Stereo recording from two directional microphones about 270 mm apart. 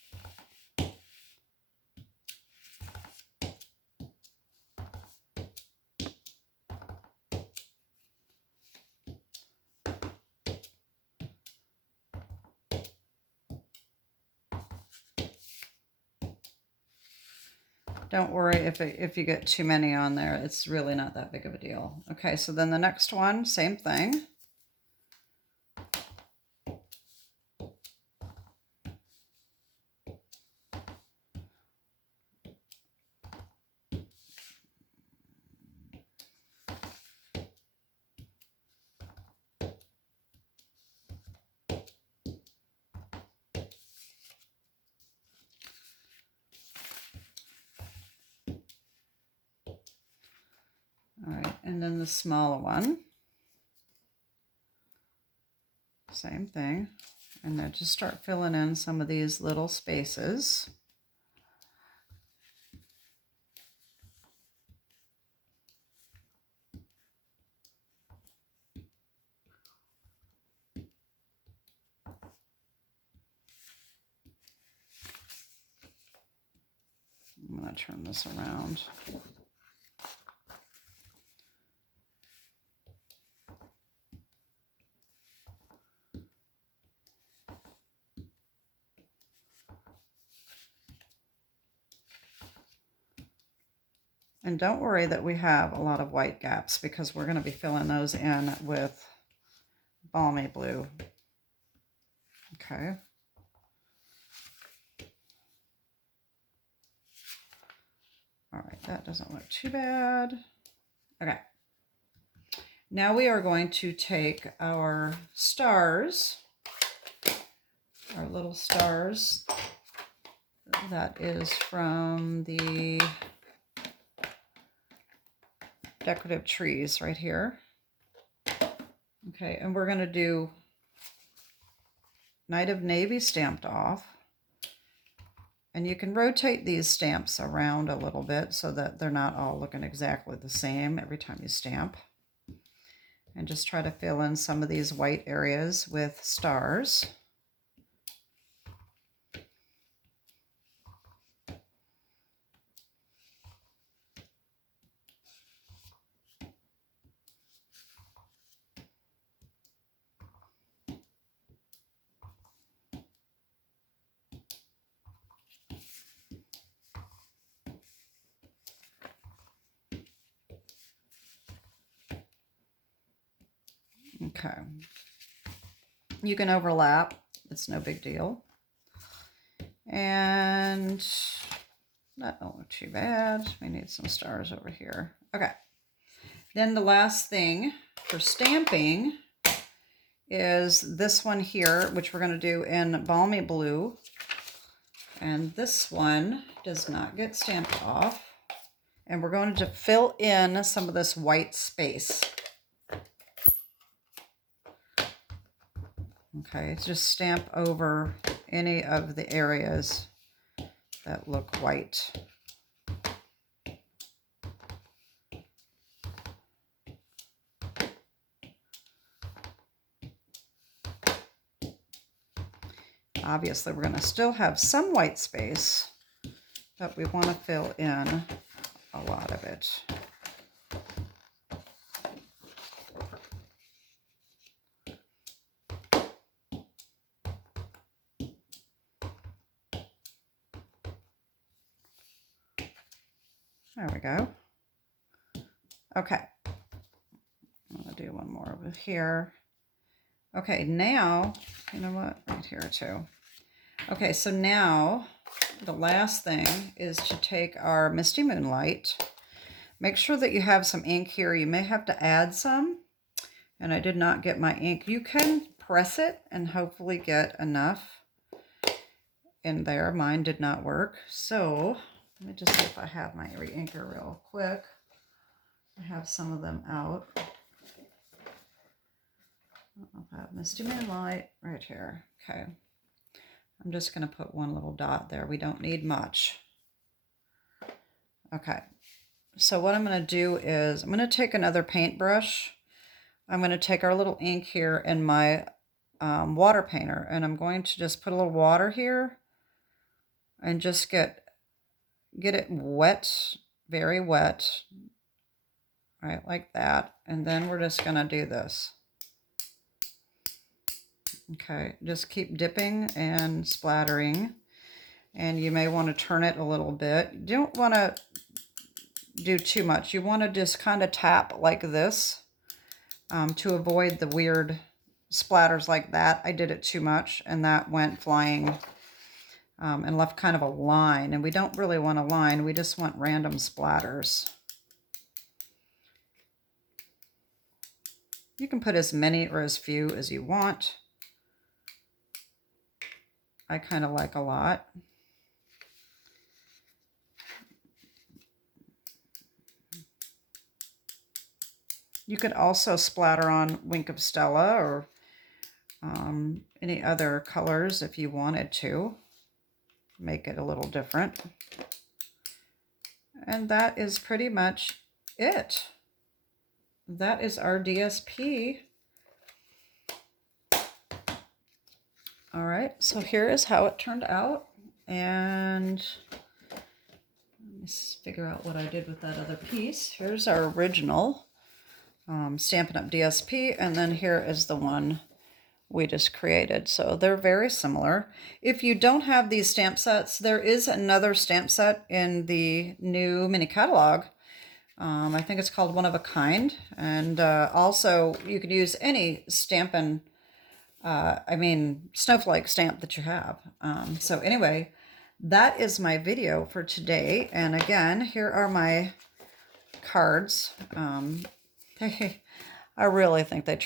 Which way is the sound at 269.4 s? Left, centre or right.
Centre.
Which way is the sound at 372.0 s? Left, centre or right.
Centre.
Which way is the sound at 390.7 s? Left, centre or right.
Centre.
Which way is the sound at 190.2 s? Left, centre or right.
Centre.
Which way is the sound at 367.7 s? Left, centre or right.
Left.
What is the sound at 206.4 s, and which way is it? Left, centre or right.
Speech, centre.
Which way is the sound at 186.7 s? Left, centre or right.
Centre.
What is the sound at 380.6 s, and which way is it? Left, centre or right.
Speech, centre.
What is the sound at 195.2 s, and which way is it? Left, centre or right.
Speech, centre.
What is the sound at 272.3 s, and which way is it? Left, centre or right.
Speech, centre.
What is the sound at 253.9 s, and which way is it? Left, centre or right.
Speech, centre.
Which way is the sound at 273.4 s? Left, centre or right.
Centre.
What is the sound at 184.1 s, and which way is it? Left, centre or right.
Speech, centre.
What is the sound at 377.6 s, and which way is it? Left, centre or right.
Speech, left.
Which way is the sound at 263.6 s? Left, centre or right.
Left.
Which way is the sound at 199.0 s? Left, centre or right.
Centre.